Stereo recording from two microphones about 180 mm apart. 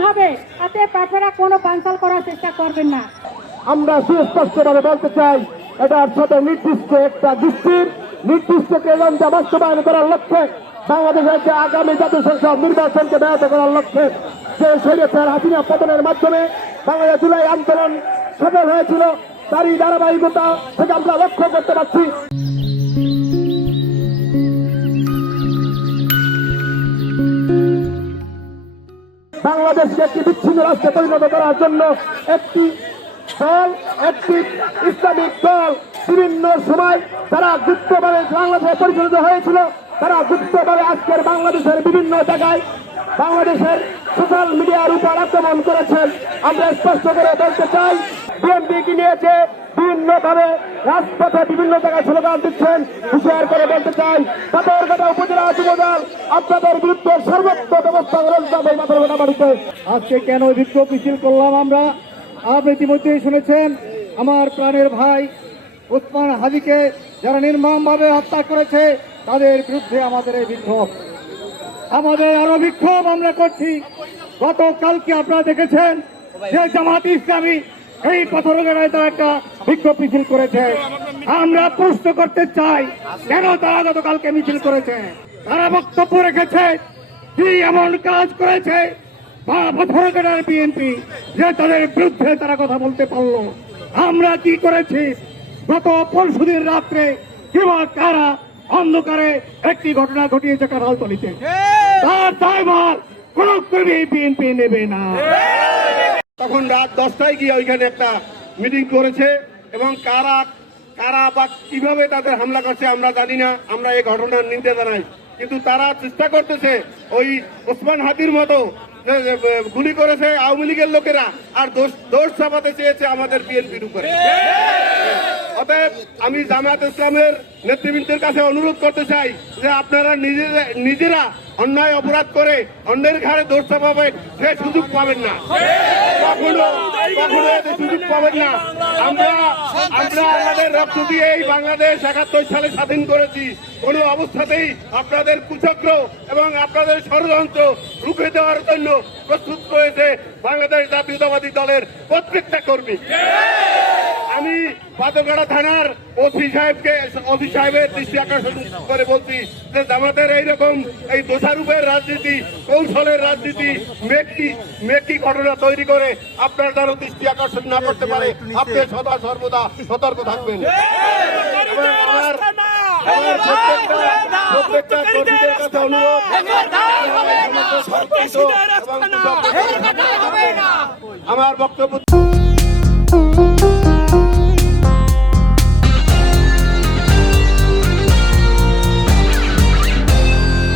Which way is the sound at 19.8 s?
35° right (ahead or behind).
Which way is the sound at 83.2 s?
50° right (ahead or behind).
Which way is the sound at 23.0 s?
5° right (ahead or behind).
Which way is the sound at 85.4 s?
55° right (ahead or behind).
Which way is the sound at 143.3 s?
50° right (ahead or behind).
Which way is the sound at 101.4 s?
Centre (ahead or behind).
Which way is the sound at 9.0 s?
25° right (ahead or behind).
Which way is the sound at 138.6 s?
25° right (ahead or behind).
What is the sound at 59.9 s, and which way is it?
A man's voice, 45° right (ahead or behind).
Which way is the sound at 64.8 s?
40° right (ahead or behind).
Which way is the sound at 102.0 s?
35° right (ahead or behind).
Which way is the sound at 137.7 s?
55° right (ahead or behind).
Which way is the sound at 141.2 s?
55° right (ahead or behind).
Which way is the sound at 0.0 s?
45° right (ahead or behind).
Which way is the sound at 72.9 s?
60° right (ahead or behind).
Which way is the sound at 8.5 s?
15° right (ahead or behind).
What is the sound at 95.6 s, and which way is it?
A man's voice, 40° right (ahead or behind).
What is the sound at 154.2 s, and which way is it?
A man's voice, 45° right (ahead or behind).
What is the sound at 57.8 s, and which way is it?
A man's voice, 20° right (ahead or behind).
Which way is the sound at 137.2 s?
40° right (ahead or behind).